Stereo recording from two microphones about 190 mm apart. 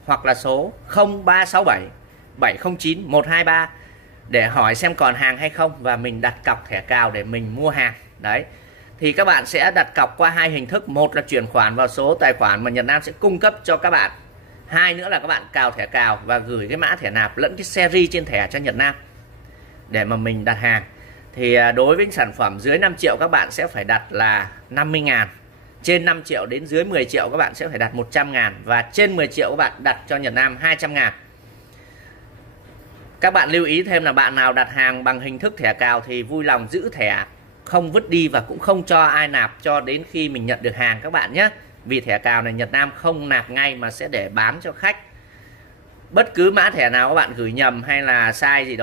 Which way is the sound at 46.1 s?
60° right (ahead or behind).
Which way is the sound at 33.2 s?
60° right (ahead or behind).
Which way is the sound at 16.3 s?
60° right (ahead or behind).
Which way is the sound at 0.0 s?
60° right (ahead or behind).